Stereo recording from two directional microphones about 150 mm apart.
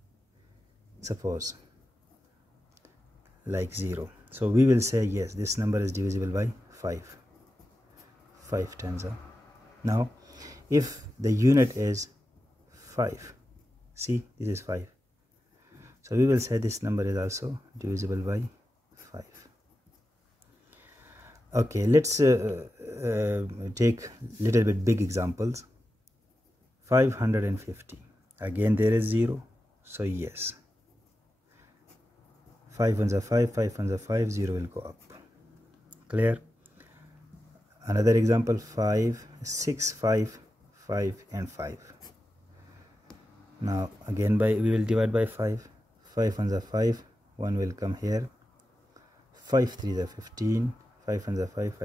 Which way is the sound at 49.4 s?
25° right (ahead or behind).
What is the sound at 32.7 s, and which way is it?
Speech, 20° right (ahead or behind).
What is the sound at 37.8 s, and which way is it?
Speech, 20° right (ahead or behind).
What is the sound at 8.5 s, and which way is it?
Speech, 20° right (ahead or behind).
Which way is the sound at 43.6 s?
25° right (ahead or behind).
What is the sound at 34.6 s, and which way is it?
Speech, 20° right (ahead or behind).